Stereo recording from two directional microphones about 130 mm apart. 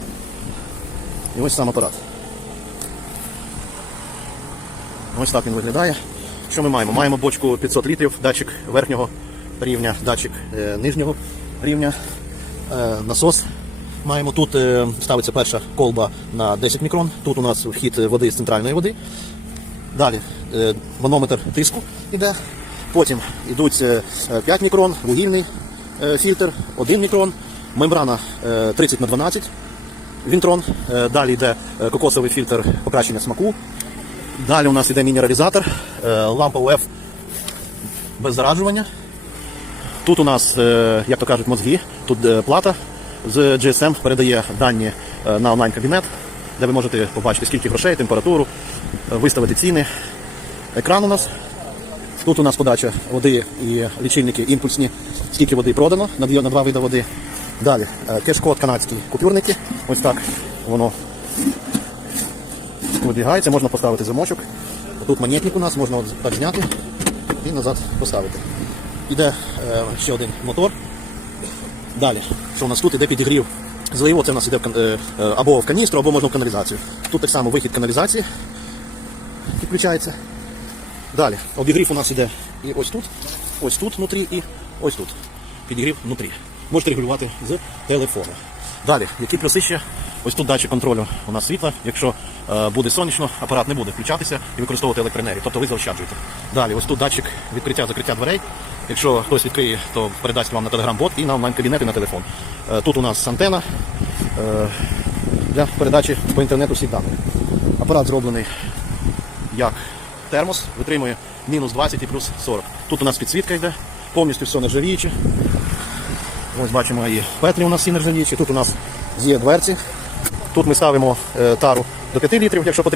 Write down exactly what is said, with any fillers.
І ось сам апарат. Ось так він виглядає. Що ми маємо? Маємо бочку п'ятсот літрів, датчик верхнього рівня, датчик е, нижнього рівня, е, насос. Маємо тут, е, ставиться перша колба на десять мікрон, тут у нас вхід води з центральної води. Далі е, манометр тиску йде, потім йдуть е, п'ять мікрон, вугільний е, фільтр, один мікрон, мембрана е, тридцять на дванадцять, вінтрон, е, далі йде е, кокосовий фільтр покращення смаку. Далі у нас йде мінералізатор, лампа ю еф без зараджування. Тут у нас, як то кажуть, мозги, тут плата з джі ес ем передає дані на онлайн-кабінет, де ви можете побачити, скільки грошей, температуру, виставити ціни. Екран у нас. Тут у нас подача води і лічильники імпульсні, скільки води продано на два види води. Далі кеш-код канадські купюрники, ось так воно видвігається, можна поставити замочок. Тут монетник у нас, можна от так зняти і назад поставити. Іде е, ще один мотор. Далі, що у нас тут, іде підігрів зливу, це у нас іде в, е, або в каністру, або можна в каналізацію. Тут так само вихід каналізації підключається. Далі, обігрів у нас іде і ось тут, ось тут внутрі і ось тут. Підігрів внутрі. Можете регулювати з телефону. Далі, які плюси ще? Ось тут датчик контролю у нас світла. Якщо е, буде сонячно, апарат не буде включатися і використовувати електроенергію, тобто ви заощаджуєте. Далі, ось тут датчик відкриття-закриття дверей. Якщо хтось відкриє, то передасть вам на телеграм-бот і на онлайн-кабінет і на телефон. Е, тут у нас антена е, для передачі по інтернету всіх даних. Апарат зроблений як термос, витримує мінус двадцять і плюс сорок. Тут у нас підсвітка йде, повністю все нержавіюче. Ось бачимо, і петлі у нас всі нержавіючі. Тут у нас є дверці. Тут ми ставимо е, тару до п'яти літрів, якщо потрібно.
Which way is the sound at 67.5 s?
35° right (ahead or behind).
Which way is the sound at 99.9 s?
5° left (ahead or behind).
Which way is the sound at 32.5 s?
25° right (ahead or behind).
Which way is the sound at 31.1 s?
20° right (ahead or behind).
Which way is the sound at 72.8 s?
35° right (ahead or behind).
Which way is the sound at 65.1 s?
35° right (ahead or behind).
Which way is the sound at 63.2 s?
15° left (ahead or behind).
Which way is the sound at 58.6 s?
15° right (ahead or behind).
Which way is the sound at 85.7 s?
50° right (ahead or behind).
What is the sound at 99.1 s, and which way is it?
Speech, 30° left (ahead or behind).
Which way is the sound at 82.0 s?
55° right (ahead or behind).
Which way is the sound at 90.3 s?
Centre (ahead or behind).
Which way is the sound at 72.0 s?
50° right (ahead or behind).